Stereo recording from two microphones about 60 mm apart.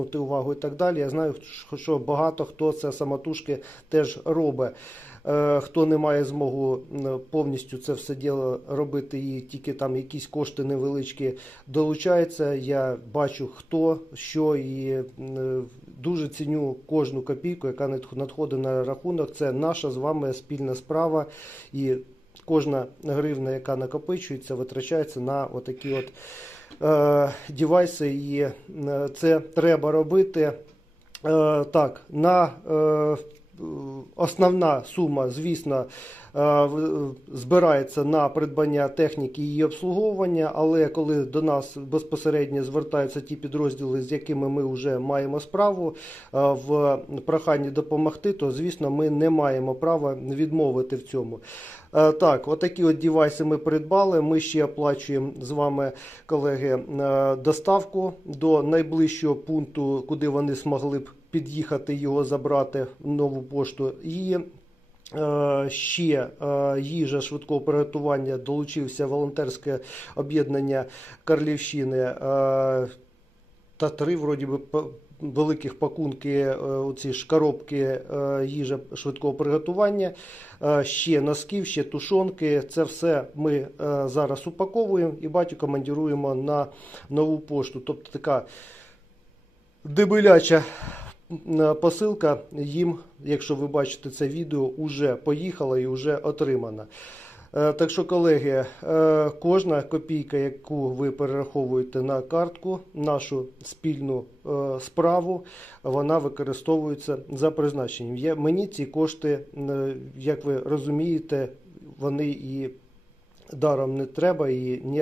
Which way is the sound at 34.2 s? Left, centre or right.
Left.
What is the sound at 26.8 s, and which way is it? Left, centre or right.
Speech, left.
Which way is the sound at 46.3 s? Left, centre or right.
Left.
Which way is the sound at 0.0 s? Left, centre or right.
Left.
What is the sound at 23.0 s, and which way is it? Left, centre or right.
Speech, left.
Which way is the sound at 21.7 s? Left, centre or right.
Left.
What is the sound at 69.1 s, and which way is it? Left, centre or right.
Speech, left.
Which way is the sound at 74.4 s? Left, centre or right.
Left.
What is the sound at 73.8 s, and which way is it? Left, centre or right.
A man's voice, centre.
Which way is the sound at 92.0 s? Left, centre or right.
Left.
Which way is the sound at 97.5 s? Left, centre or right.
Left.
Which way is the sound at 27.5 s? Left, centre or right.
Left.